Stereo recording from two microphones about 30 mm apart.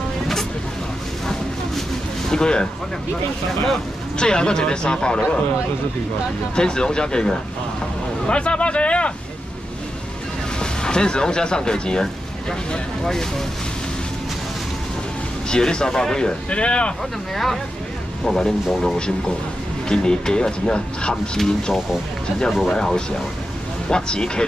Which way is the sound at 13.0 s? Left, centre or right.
Centre.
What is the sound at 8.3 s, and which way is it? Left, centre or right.
Speech, left.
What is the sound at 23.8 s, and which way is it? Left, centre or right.
Speech, left.